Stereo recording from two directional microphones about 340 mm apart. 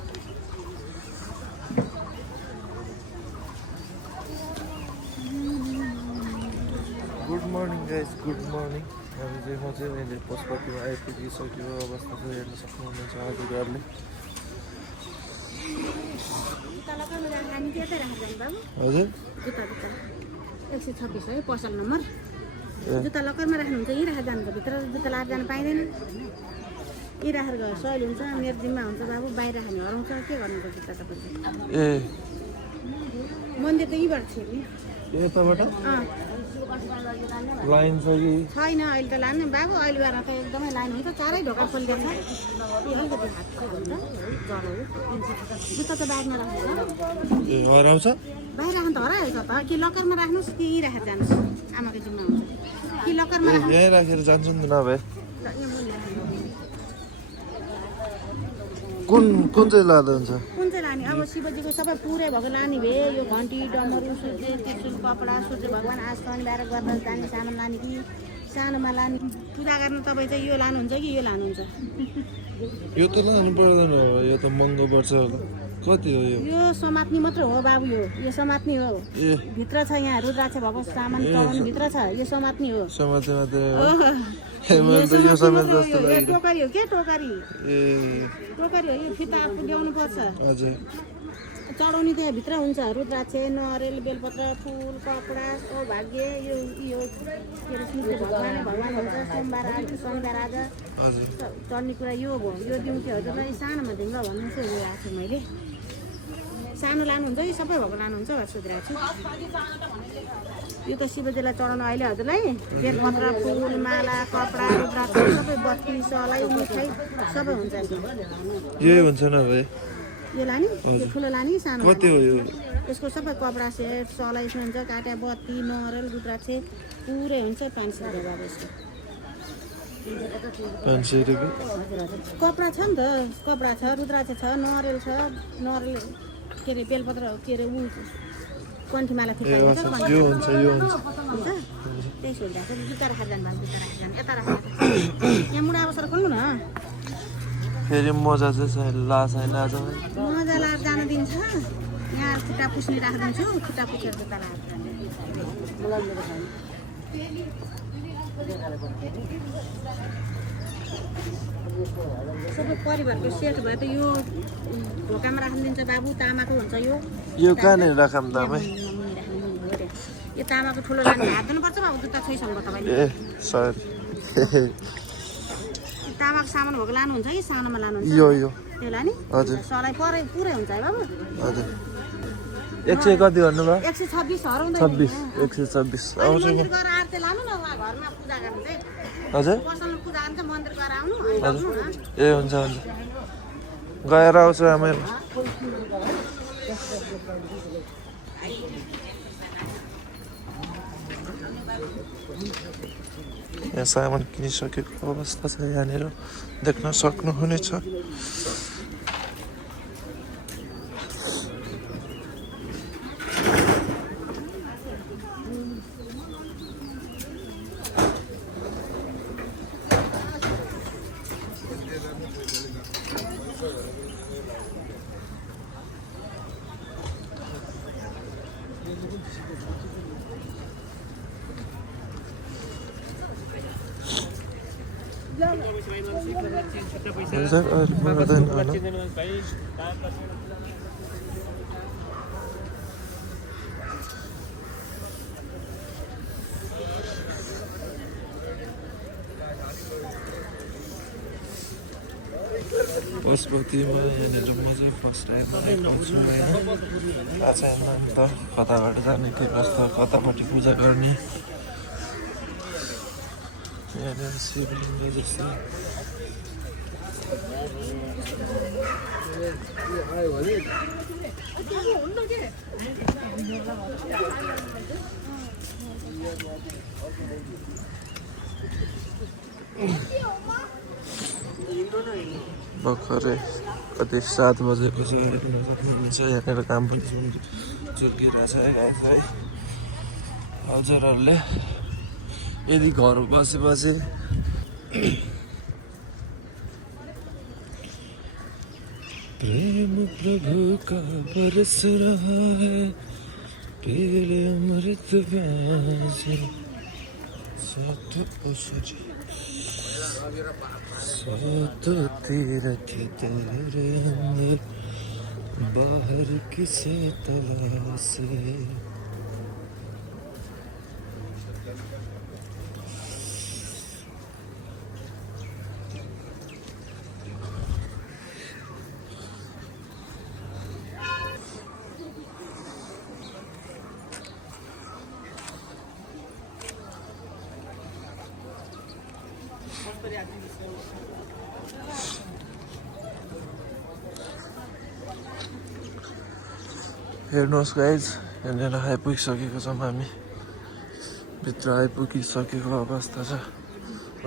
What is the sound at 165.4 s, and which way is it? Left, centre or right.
Speech, left.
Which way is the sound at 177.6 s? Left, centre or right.
Left.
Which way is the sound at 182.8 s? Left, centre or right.
Centre.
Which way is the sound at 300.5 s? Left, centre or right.
Centre.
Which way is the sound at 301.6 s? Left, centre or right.
Centre.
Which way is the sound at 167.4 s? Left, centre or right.
Centre.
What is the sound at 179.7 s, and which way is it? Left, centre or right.
Speech, left.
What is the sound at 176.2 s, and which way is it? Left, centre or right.
Speech, left.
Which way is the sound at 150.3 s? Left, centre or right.
Left.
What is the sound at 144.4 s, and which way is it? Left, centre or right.
A man's voice, centre.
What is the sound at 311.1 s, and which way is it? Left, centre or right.
Speech, centre.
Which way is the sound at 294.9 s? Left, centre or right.
Centre.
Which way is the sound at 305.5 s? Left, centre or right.
Right.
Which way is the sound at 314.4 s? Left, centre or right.
Right.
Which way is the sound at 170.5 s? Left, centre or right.
Left.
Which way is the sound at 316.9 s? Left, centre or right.
Right.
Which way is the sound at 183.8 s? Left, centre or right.
Centre.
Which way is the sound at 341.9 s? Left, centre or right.
Centre.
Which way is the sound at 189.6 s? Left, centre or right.
Left.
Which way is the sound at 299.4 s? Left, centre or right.
Right.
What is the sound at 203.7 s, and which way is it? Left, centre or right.
Speech, centre.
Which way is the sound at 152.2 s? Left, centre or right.
Left.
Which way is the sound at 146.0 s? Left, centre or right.
Centre.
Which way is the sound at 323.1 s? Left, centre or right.
Right.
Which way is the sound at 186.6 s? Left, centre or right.
Left.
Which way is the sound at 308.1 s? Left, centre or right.
Right.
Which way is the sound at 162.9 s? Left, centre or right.
Left.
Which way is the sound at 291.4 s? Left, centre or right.
Centre.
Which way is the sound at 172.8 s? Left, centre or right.
Centre.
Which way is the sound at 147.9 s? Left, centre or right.
Centre.